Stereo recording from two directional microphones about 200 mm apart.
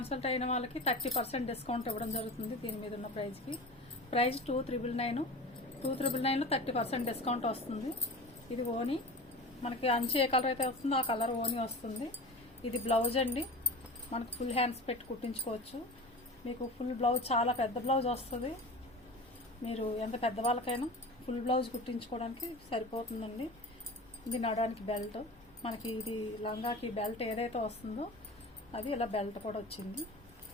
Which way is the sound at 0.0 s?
30° left (ahead or behind).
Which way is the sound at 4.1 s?
30° left (ahead or behind).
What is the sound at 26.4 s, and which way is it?
A woman's voice, 25° left (ahead or behind).